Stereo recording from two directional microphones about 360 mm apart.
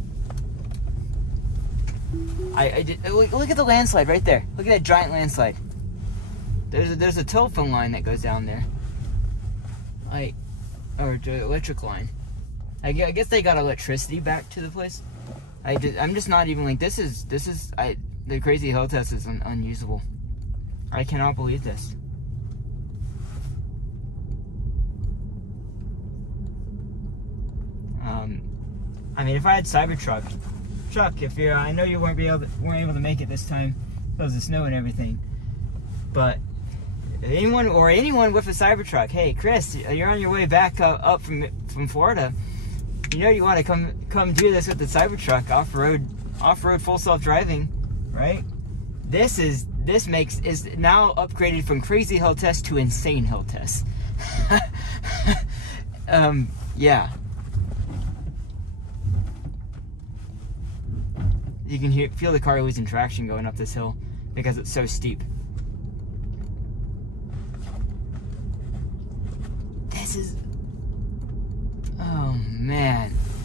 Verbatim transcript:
I, I did, look, look at the landslide right there. Look at that giant landslide. There's a, there's a telephone line that goes down there. Like, or the electric line. I, I guess they got electricity back to the place. I just, I'm just not even like, this is, this is, I, the Crazy Hill Test is un, unusable. I cannot believe this. Um, I mean, if I had Cybertruck, Chuck, if you're, I know you weren't be able to, weren't able to make it this time because of the snow and everything, but anyone or anyone with a Cybertruck, hey, Chris, you're on your way back uh, up from from Florida. You know you want to come come do this with the Cybertruck, off road, off road, full self driving, right? This is this makes is now upgraded from Crazy Hill Test to Insane Hill Test. um, yeah. You can hear, feel the car losing traction going up this hill because it's so steep. This is, oh man.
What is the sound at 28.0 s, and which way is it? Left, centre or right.
Vehicle, left.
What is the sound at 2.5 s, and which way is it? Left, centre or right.
Speech, left.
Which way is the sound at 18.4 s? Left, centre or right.
Left.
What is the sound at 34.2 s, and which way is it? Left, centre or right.
Speech, left.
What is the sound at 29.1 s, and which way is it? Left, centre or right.
Speech, left.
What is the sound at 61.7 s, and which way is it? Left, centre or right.
Speech, left.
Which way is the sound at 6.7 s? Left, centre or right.
Left.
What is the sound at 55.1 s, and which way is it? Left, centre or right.
Gasp, left.